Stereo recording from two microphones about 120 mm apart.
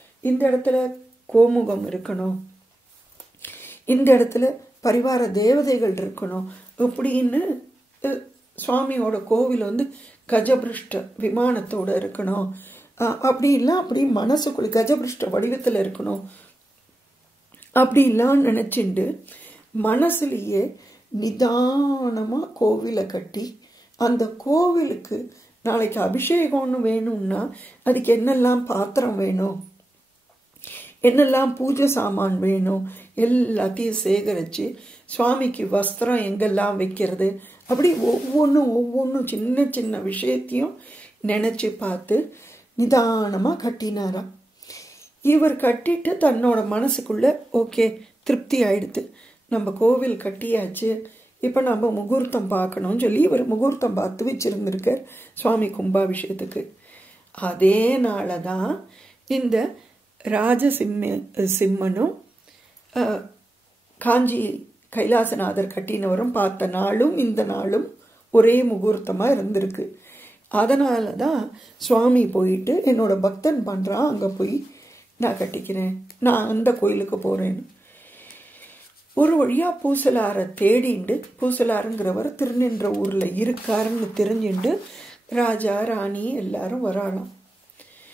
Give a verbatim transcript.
இந்த இடத்துல கோமுகம் இருக்கணும், இந்த இடத்துல பரிவார தேவதைகள் இருக்கணும் அப்படின்னு சுவாமியோட கோவில் வந்து கஜபிருஷ்ட விமானத்தோட இருக்கணும் அப்படி இல்லை, அப்படி மனசுக்குள்ள கஜபிருஷ்ட வடிவத்தில் இருக்கணும் அப்படி இல்லான்னு நினைச்சுண்டு மனசுலேயே நிதானமாக கோவிலை கட்டி அந்த கோவிலுக்கு நாளைக்கு அபிஷேகம்னு வேணும்னா அதுக்கு என்னெல்லாம் பாத்திரம் வேணும், என்னெல்லாம் பூஜை சாமான் வேணும் எல்லாத்தையும் சேகரித்து சுவாமிக்கு வஸ்திரம் எங்கெல்லாம் வைக்கிறது அப்படி ஒவ்வொன்றும் ஒவ்வொன்றும் சின்ன சின்ன விஷயத்தையும் நினச்சி பார்த்து நிதானமாக கட்டினாராம். இவர் கட்டிட்டு தன்னோட மனசுக்குள்ள ஓகே திருப்தி ஆயிடுத்து, நம்ம கோவில் கட்டியாச்சு, இப்போ நம்ம முகூர்த்தம் பார்க்கணும்னு சொல்லி இவர் முகூர்த்தம் பார்த்து வச்சிருந்திருக்கார் சுவாமி கும்பாபிஷேகத்துக்கு. அதே நாள தான் இந்த ராஜசிம்ம சிம்மனும் காஞ்சி கைலாசநாதர் கட்டினவரும் பார்த்த நாளும் இந்த நாளும் ஒரே முகூர்த்தமாக இருந்திருக்கு. அதனால தான் சுவாமி போயிட்டு என்னோட பக்தன் பண்ணுறான், அங்கே போய் நான் கட்டிக்கிறேன், நான் அந்த கோயிலுக்கு போகிறேன்னு ஒரு வழியாக பூசலாரை தேடிண்டு, பூசலாருங்கிறவர் திருநின்ற ஊரில் இருக்காருன்னு தெரிஞ்சுண்டு ராஜா ராணி எல்லாரும் வராளாம்.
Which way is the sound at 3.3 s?
20° left (ahead or behind).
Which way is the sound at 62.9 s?
5° left (ahead or behind).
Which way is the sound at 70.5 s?
10° left (ahead or behind).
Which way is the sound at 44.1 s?
30° left (ahead or behind).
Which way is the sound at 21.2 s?
30° left (ahead or behind).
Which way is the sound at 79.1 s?
15° left (ahead or behind).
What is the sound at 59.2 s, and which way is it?
A woman's voice, centre (ahead or behind).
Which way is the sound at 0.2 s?
15° left (ahead or behind).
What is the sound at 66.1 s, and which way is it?
A woman's voice, 15° left (ahead or behind).